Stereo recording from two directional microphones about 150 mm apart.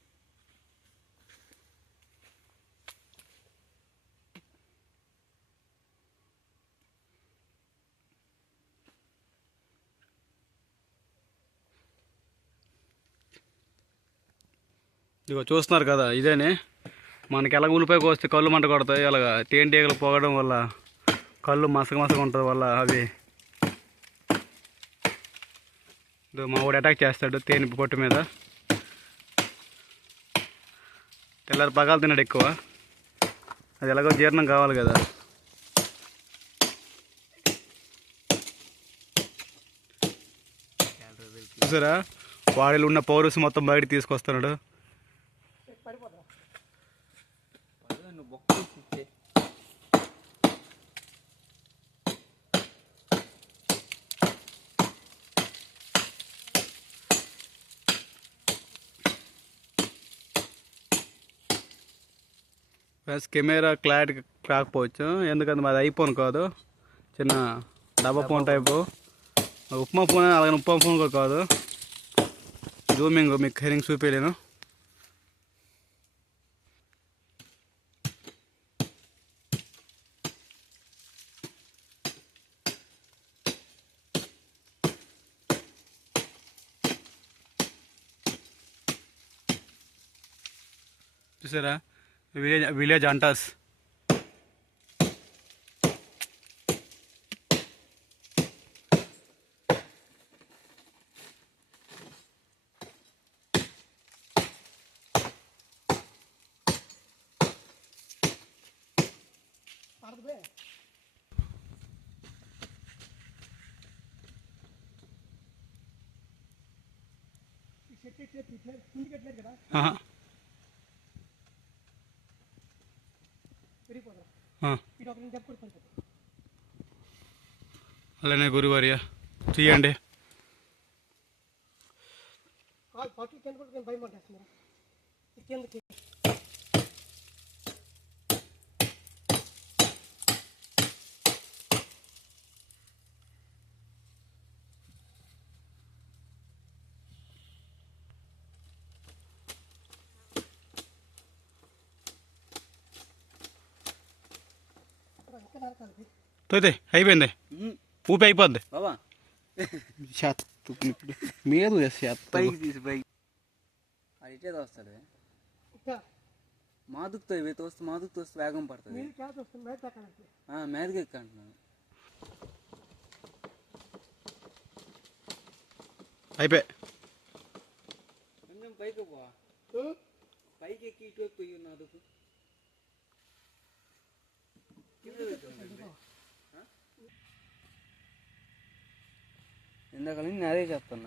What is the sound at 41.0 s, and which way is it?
Stir, 10° right (ahead or behind).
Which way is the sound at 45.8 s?
20° left (ahead or behind).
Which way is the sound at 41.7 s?
5° right (ahead or behind).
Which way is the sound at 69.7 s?
10° right (ahead or behind).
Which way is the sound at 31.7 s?
5° left (ahead or behind).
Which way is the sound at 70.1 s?
5° right (ahead or behind).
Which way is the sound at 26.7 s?
5° left (ahead or behind).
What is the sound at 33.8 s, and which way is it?
Speech, 10° left (ahead or behind).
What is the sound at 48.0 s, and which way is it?
Hammer, 35° right (ahead or behind).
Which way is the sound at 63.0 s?
Centre (ahead or behind).